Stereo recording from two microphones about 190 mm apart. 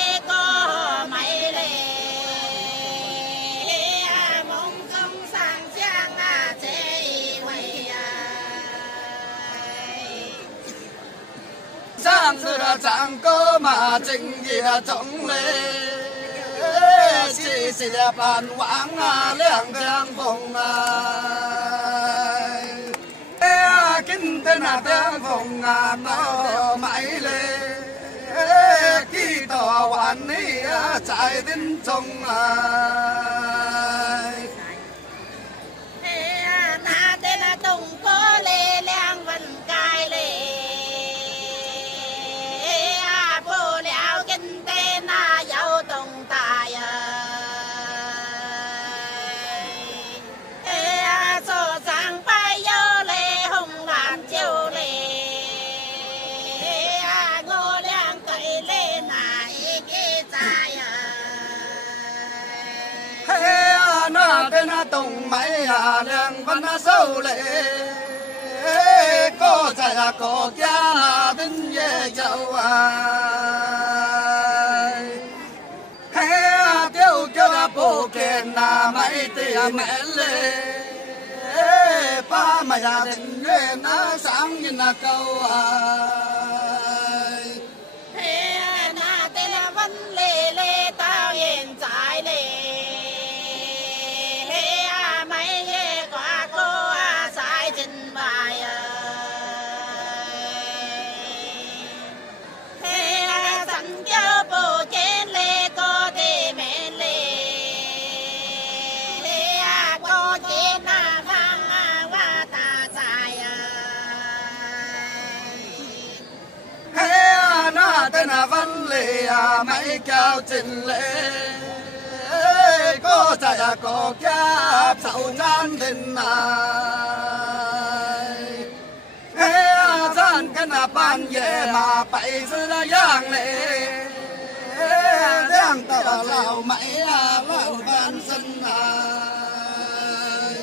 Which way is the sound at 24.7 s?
5° left (ahead or behind).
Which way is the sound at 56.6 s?
15° right (ahead or behind).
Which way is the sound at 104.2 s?
Centre (ahead or behind).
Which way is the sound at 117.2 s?
Centre (ahead or behind).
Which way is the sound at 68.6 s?
Centre (ahead or behind).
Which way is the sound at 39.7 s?
10° right (ahead or behind).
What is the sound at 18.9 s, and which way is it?
Music, centre (ahead or behind).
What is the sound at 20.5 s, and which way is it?
Chant, 10° right (ahead or behind).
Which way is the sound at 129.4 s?
Centre (ahead or behind).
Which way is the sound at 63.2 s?
10° left (ahead or behind).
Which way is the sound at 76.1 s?
Centre (ahead or behind).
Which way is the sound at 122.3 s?
5° left (ahead or behind).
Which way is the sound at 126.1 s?
Centre (ahead or behind).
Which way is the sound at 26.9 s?
Centre (ahead or behind).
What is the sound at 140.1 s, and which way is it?
Chant, 55° left (ahead or behind).